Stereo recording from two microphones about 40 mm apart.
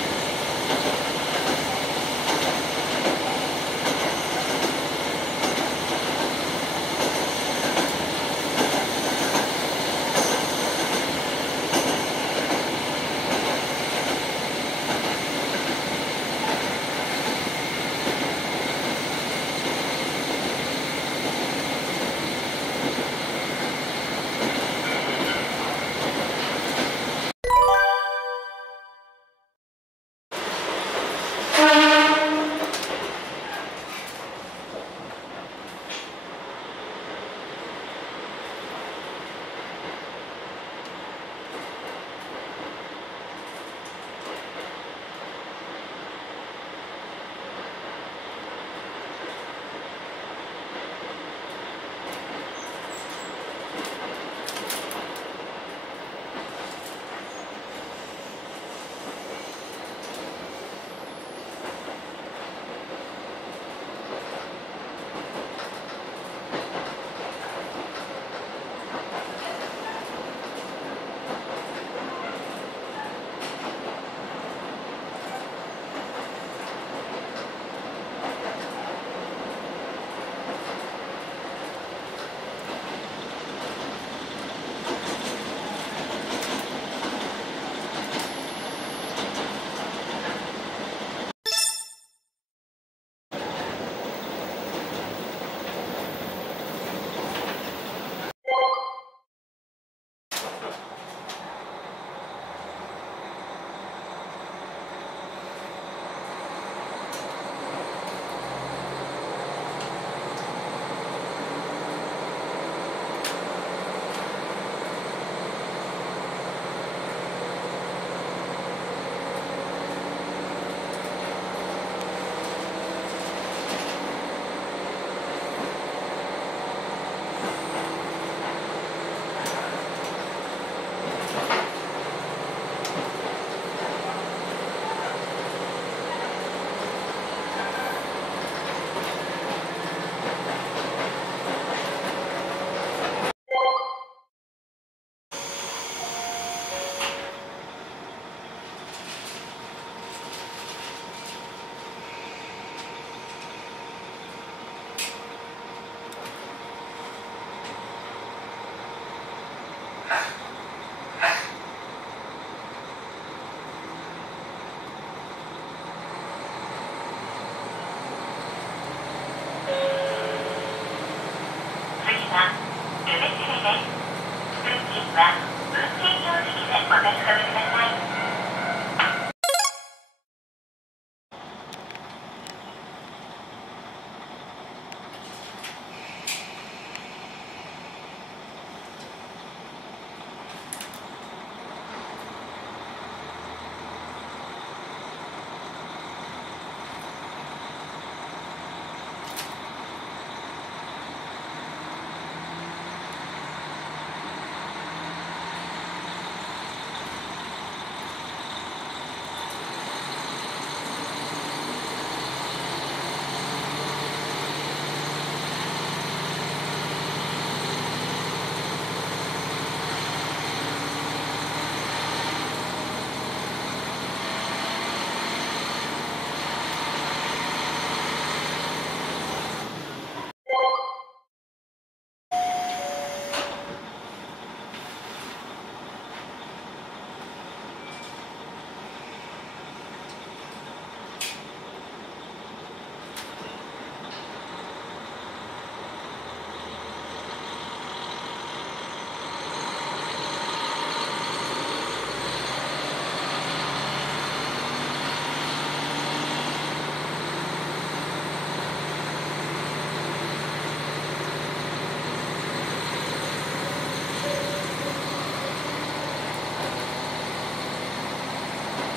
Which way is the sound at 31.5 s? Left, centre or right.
Right.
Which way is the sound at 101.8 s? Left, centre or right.
Centre.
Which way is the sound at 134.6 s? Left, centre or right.
Centre.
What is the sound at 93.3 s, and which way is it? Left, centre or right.
Train, centre.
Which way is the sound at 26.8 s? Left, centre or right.
Centre.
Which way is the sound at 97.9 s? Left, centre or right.
Centre.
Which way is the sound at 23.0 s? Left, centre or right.
Centre.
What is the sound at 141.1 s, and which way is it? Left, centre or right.
Train, centre.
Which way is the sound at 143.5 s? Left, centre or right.
Centre.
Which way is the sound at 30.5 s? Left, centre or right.
Centre.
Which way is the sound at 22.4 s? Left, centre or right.
Centre.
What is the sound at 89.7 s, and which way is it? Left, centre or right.
Train, centre.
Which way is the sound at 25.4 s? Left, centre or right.
Centre.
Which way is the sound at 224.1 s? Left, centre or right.
Centre.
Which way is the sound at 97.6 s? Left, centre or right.
Centre.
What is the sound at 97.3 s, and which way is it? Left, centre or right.
Train, centre.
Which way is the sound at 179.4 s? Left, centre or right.
Centre.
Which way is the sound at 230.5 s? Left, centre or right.
Centre.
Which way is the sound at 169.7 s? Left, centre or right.
Centre.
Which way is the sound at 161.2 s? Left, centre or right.
Right.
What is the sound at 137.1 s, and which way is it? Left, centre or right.
Train, centre.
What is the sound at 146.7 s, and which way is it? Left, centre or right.
Music, right.